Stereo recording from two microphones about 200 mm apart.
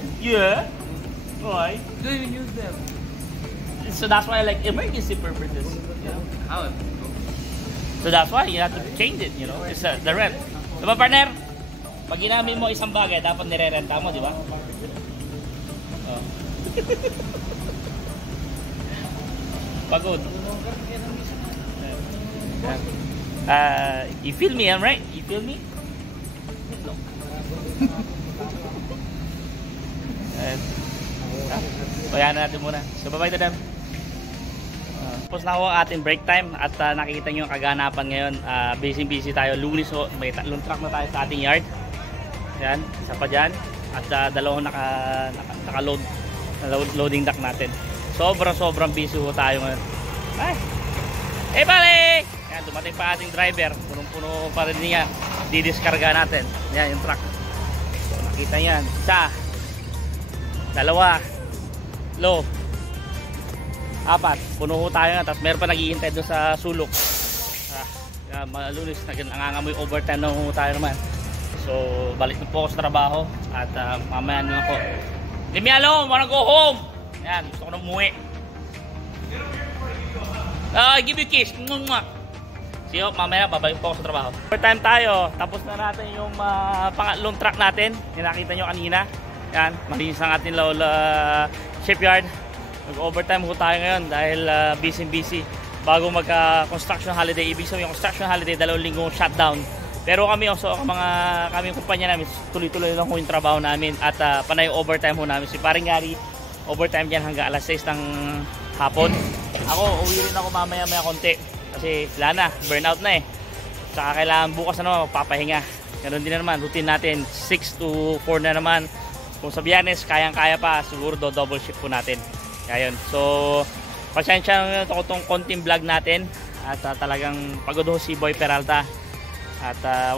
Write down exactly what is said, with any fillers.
Yeah. Why? You don't even use them. So that's why I like emergency purposes. You know? How? So that's why you have to change it, you know? It's uh, the rent. Diba, partner? Pag ginamit mo isang bagay, dapat nire-renta mo, di ba? Oh. Pagod. Uh, you feel me, I'm right? You feel me? No. And, ah, bayan natin muna. So, bye-bye, Tadam. Tapos na ako ating break time at uh, nakikita nyo yung kaganapan ngayon. Uh, busy busy tayo. Lunis ho. May tatlong truck na tayo sa ating yard. Yan. Isa pa dyan. At uh, dalawang naka, naka, naka-load. Naka loading dock natin. Sobrang sobrang busy ho tayo ngayon. Ay! Eh pare! Yan. Dumating pa ating driver. Punong-puno pa rin niya. Didiskarga natin. Yan yung truck. So nakita yan. Isa. Dalawa. Lo. Apat, puno tayo na, tapos meron pa naghihintay doon sa sulok. Ah, malunis, nangangamoy overtime na tayo naman. So, balik na po ako sa trabaho at uh, mamaya na ako. Leave me alone, wanna go home! Yan, gusto ko na umuwi. Ah, uh, give you a kiss. See you, mamaya babalik po ako sa trabaho. Overtime tayo, tapos na natin yung uh, pangatlong truck natin. Yung nakita nyo kanina. Yan, malinis ang ating Lola shipyard. Nag-overtime ho tayo ngayon dahil uh, busy busy bago magka-construction holiday. Ibig sabihin yung construction holiday, dalawang linggong shutdown. Pero kami also, mga kami yung kumpanya namin, tuloy-tuloy lang ho yung trabaho namin at uh, panay overtime ho namin. Si paring Gary, overtime dyan hanggang alas sais ng hapon. Ako, uwi rin ako mamaya-maya konti kasi wala na, burnout na eh. Saka kailangan bukas na naman magpapahinga. Ganun din na naman, routine natin, six to four na naman. Kung sa Biyernes, kayang-kaya pa, siguro do double shift po natin. Ayun. So, pasensya na ito itong konting vlog natin at uh, talagang pagod ho si Boy Peralta at uh,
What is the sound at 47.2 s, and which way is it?
Speech, 15° right (ahead or behind).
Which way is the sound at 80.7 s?
Centre (ahead or behind).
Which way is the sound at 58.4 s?
15° right (ahead or behind).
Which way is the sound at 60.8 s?
15° left (ahead or behind).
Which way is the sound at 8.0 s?
5° right (ahead or behind).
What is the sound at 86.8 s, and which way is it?
Speech, centre (ahead or behind).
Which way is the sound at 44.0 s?
5° right (ahead or behind).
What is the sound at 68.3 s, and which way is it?
Speech, centre (ahead or behind).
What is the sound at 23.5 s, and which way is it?
Speech, 5° right (ahead or behind).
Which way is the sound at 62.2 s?
25° left (ahead or behind).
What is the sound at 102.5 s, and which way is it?
Speech, 15° right (ahead or behind).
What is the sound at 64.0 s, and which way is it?
Speech, 20° right (ahead or behind).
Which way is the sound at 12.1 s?
25° right (ahead or behind).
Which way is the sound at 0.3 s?
Centre (ahead or behind).